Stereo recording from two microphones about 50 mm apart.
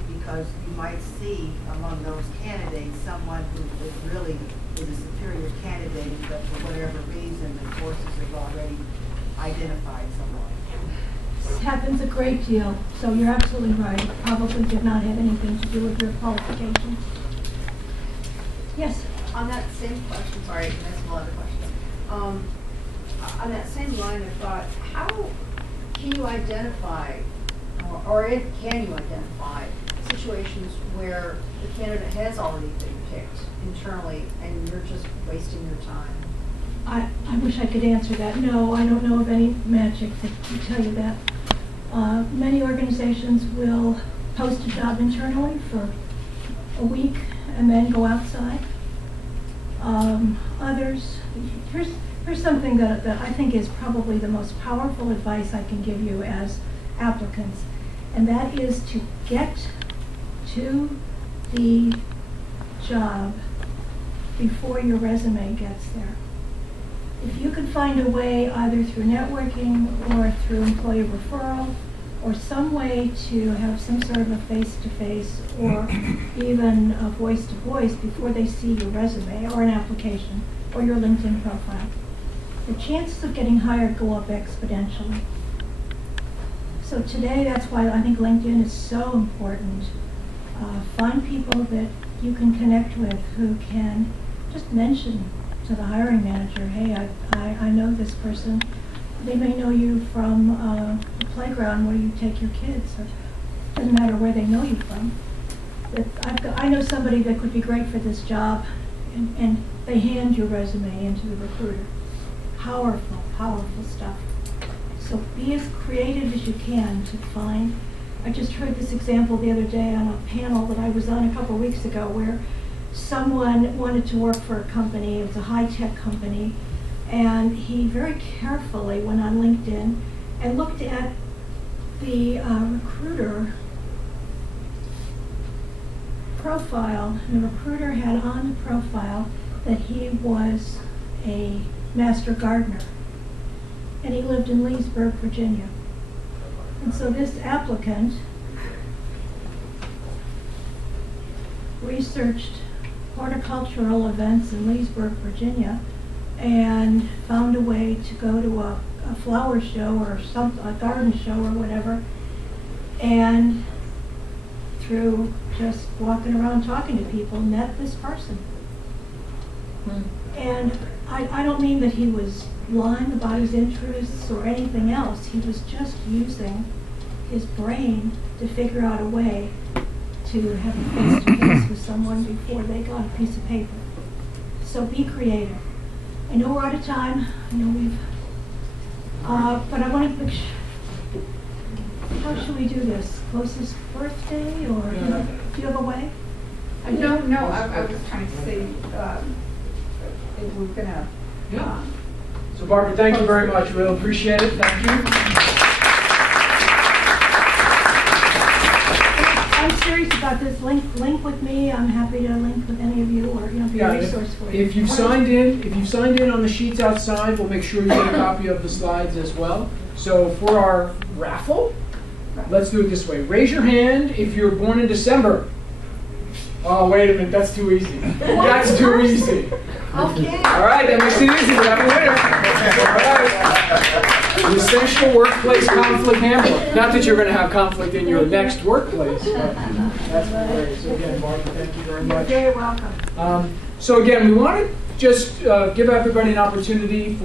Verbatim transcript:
because you might see among those candidates someone who is really is a superior candidate, but for whatever reason the forces have already identified someone. This happens a great deal, so you're absolutely right. It probably did not have anything to do with your qualifications. Yes? On that same question, sorry, I can ask a lot of questions. Um, on that same line of thought, how can you identify, or, or if, can you identify situations where the candidate has already been picked internally and you're just wasting your time? I, I wish I could answer that. No, I don't know of any magic to tell you that. Uh, many organizations will post a job internally for a week and then go outside. Um, others, here's, here's something that, that I think is probably the most powerful advice I can give you as applicants, and that is to get to the job before your resume gets there. If you could find a way, either through networking or through employee referral, or some way to have some sort of a face-to-face or even a voice-to-voice before they see your resume or an application or your LinkedIn profile, the chances of getting hired go up exponentially. So today, that's why I think LinkedIn is so important. Uh, find people that you can connect with who can just mention to the hiring manager, hey, I, I, I know this person. They may know you from uh, the playground where you take your kids. It doesn't matter where they know you from. But I've got, I know somebody that could be great for this job, and, and they hand your resume into the recruiter. Powerful, powerful stuff. So be as creative as you can to find. I just heard this example the other day on a panel that I was on a couple of weeks ago where someone wanted to work for a company. It was a high-tech company, and he very carefully went on LinkedIn and looked at the uh, recruiter profile. And the recruiter had on the profile that he was a master gardener, and he lived in Leesburg, Virginia. And so this applicant researched horticultural events in Leesburg, Virginia, and found a way to go to a, a flower show or some, a garden show or whatever, and through just walking around talking to people, met this person. Hmm. And I, I don't mean that he was lying about his interests or anything else. He was just using his brain to figure out a way to have a face-to-face with someone before they got a piece of paper. So be creative. I know we're out of time. I know we've, uh, but I want to make sure, how should we do this? Closest birthday, or yeah. Do you have a way? I don't know. I, I was trying to say um, if we're gonna. Yeah. Um, so Barbara, thank you very much. We'll appreciate it. Thank you. I'm serious about this. Link, link with me. I'm happy to link with any of you, or you know, be yeah, a resource if, for you. If you've signed in, if you've signed in on the sheets outside, we'll make sure you get a copy of the slides as well. So for our raffle, let's do it this way. Raise your hand if you're born in December. Oh, wait a minute. That's too easy. That's too easy. Okay. All right, that makes it easy. We have a winner. All right. The Essential Workplace Conflict Handbook. Not that you're going to have conflict in your next workplace, but that's great. So again, Marty, thank you very much. You're very welcome. Um, so again, we want to just uh, give everybody an opportunity for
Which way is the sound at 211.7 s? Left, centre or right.
Centre.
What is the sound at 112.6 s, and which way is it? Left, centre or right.
A woman's voice, centre.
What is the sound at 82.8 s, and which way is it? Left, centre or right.
A woman's voice, centre.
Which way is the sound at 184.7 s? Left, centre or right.
Centre.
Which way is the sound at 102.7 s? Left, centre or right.
Right.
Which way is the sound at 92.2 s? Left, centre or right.
Centre.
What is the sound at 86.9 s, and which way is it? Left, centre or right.
A woman's voice, centre.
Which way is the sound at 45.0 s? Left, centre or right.
Centre.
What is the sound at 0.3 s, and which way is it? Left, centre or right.
Speech, centre.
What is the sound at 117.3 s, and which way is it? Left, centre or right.
A woman's voice, centre.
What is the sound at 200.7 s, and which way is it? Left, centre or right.
A woman's voice, centre.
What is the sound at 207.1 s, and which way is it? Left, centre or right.
Applause, centre.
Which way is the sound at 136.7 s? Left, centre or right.
Centre.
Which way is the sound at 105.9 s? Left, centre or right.
Centre.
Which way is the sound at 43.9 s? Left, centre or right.
Centre.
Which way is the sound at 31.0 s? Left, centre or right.
Centre.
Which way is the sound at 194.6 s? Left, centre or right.
Centre.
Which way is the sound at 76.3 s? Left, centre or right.
Centre.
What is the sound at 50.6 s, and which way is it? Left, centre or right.
A woman's voice, centre.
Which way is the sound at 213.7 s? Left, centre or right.
Centre.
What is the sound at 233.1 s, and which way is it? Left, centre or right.
Speech, centre.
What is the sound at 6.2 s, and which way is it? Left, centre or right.
Speech, left.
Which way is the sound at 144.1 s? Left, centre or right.
Centre.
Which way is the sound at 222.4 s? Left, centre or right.
Centre.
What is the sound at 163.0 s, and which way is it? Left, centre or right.
A woman's voice, centre.